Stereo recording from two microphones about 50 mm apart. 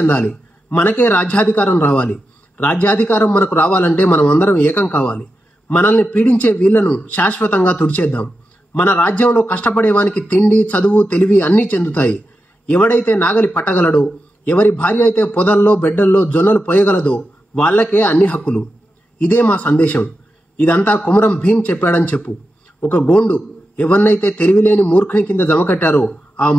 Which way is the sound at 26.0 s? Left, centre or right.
Left.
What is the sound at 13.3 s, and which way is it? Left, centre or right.
A man's voice, left.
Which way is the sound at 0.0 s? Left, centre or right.
Left.